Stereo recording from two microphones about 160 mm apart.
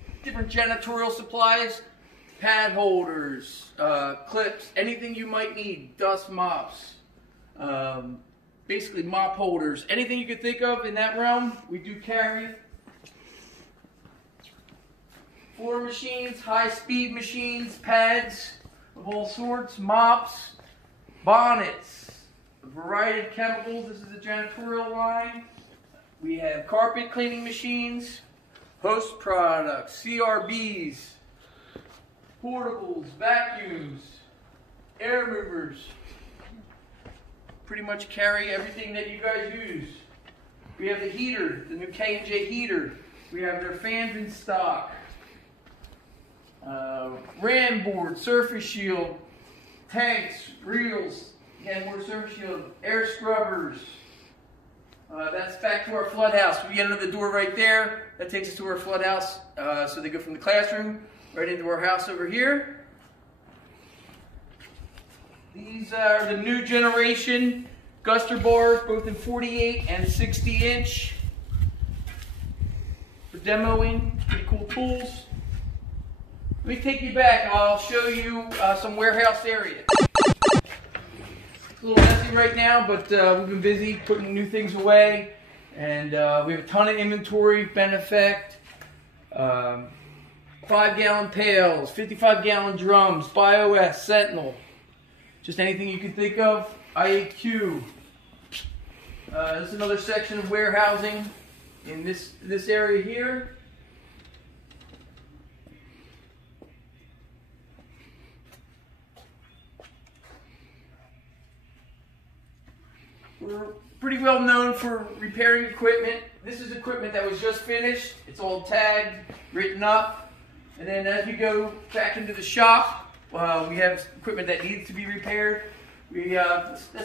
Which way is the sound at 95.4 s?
50° right (ahead or behind).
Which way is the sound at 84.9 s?
50° right (ahead or behind).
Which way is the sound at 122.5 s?
5° left (ahead or behind).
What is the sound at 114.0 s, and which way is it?
Speech, 10° left (ahead or behind).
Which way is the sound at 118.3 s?
20° left (ahead or behind).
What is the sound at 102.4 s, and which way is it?
Speech, 90° right.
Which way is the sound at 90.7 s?
90° right.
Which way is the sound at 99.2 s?
10° right (ahead or behind).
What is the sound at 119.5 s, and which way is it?
A man's voice, 5° left (ahead or behind).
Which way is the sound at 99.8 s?
5° left (ahead or behind).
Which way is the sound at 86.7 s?
45° right (ahead or behind).